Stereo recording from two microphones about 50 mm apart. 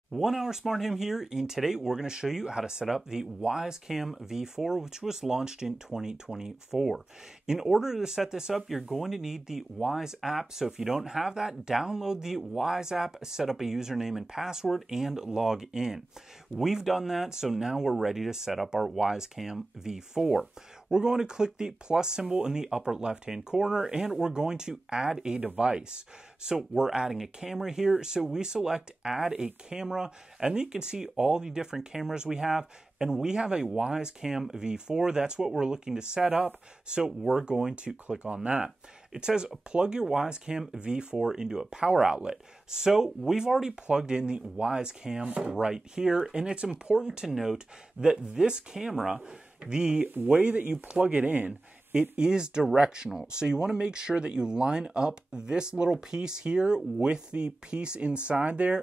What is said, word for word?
One Hour Smart Home here, and today we're going to show you how to set up the WiseCam V four, which was launched in twenty twenty-four. In order to set this up, you're going to need the Wyze app. So if you don't have that, download the Wyze app, set up a username and password, and log in. We've done that, so now we're ready to set up our WiseCam V four. We're going to click the plus symbol in the upper left-hand corner, and we're going to add a device. So we're adding a camera here, so we select add a camera, and then you can see all the different cameras we have, and we have a WiseCam V four. That's what we're looking to set up, so we're going to click on that. It says plug your WiseCam V four into a power outlet. So we've already plugged in the WiseCam right here, and it's important to note that this camera, the way that you plug it in, it is directional. So you want to make sure that you line up this little piece here with the piece inside there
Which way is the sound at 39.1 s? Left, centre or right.
Centre.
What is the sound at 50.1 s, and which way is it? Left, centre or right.
Speech, right.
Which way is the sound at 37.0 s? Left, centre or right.
Centre.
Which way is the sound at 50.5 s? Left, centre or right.
Right.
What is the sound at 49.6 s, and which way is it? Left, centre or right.
Speech, centre.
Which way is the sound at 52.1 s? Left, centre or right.
Centre.